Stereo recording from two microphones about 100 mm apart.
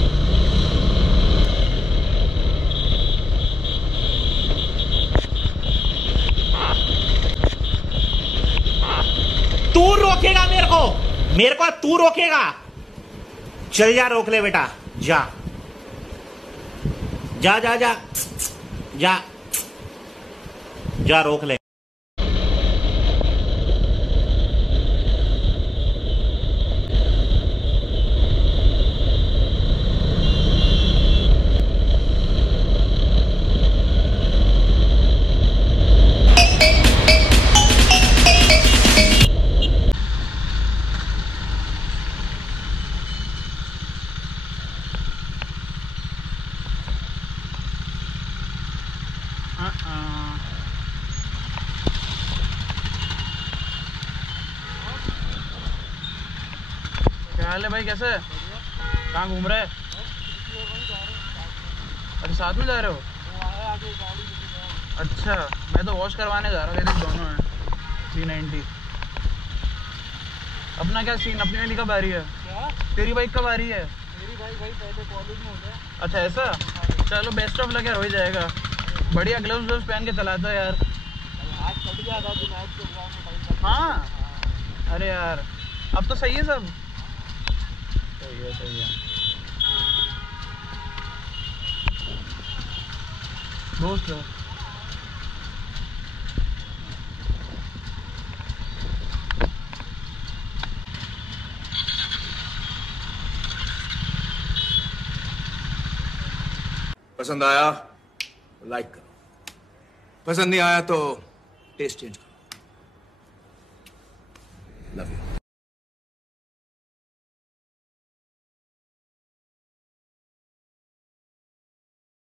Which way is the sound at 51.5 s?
10° right (ahead or behind).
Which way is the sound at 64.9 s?
10° right (ahead or behind).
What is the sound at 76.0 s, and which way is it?
Speech, 10° right (ahead or behind).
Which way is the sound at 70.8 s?
10° right (ahead or behind).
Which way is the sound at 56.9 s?
15° right (ahead or behind).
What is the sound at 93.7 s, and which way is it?
Speech, 10° right (ahead or behind).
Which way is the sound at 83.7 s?
10° right (ahead or behind).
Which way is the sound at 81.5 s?
15° right (ahead or behind).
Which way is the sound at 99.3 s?
15° right (ahead or behind).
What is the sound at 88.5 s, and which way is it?
Vehicle, 10° right (ahead or behind).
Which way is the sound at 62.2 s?
10° right (ahead or behind).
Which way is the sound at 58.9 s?
20° right (ahead or behind).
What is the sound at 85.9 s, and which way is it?
Speech, 15° right (ahead or behind).